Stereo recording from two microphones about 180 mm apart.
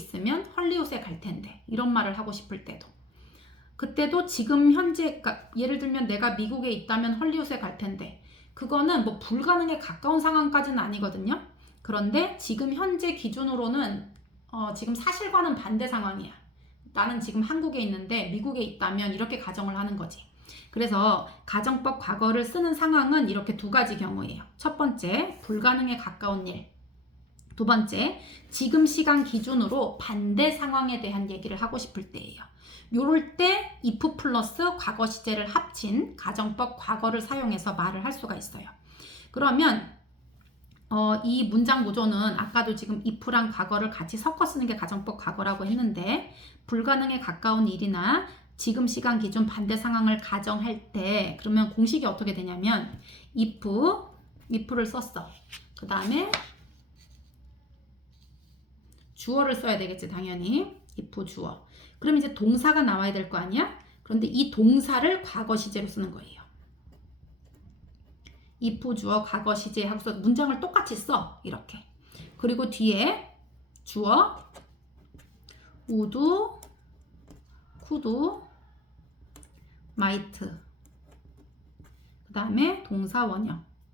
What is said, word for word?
있으면 헐리우드에 갈 텐데 이런 말을 하고 싶을 때도 그때도 지금 현재 그러니까 예를 들면 내가 미국에 있다면 헐리우드에 갈 텐데 그거는 뭐 불가능에 가까운 상황까지는 아니거든요. 그런데 지금 현재 기준으로는 어, 지금 사실과는 반대 상황이야. 나는 지금 한국에 있는데 미국에 있다면 이렇게 가정을 하는 거지. 그래서 가정법 과거를 쓰는 상황은 이렇게 두 가지 경우예요. 첫 번째, 불가능에 가까운 일. 두 번째, 지금 시간 기준으로 반대 상황에 대한 얘기를 하고 싶을 때예요. 요럴 때 if 플러스 과거 시제를 합친 가정법 과거를 사용해서 말을 할 수가 있어요. 그러면 어, 이 문장 구조는 아까도 지금 if랑 과거를 같이 섞어 쓰는 게 가정법 과거라고 했는데 불가능에 가까운 일이나 지금 시간 기준 반대 상황을 가정할 때 그러면 공식이 어떻게 되냐면 if, if를 썼어. 그 다음에 주어를 써야 되겠지 당연히. if 주어. 그럼 이제 동사가 나와야 될 거 아니야? 그런데 이 동사를 과거 시제로 쓰는 거예요. if 주어 과거 시제 하고서 문장을 똑같이 써. 이렇게. 그리고 뒤에 주어 would, could, might. 그 다음에 동사 원형.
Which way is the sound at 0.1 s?
30° left (ahead or behind).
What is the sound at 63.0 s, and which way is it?
Speech, 35° left (ahead or behind).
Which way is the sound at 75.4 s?
30° left (ahead or behind).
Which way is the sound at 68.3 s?
35° left (ahead or behind).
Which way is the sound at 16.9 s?
30° left (ahead or behind).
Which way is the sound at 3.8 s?
30° left (ahead or behind).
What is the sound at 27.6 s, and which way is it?
A woman's voice, 30° left (ahead or behind).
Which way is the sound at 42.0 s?
30° left (ahead or behind).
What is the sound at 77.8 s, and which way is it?
Speech, 30° left (ahead or behind).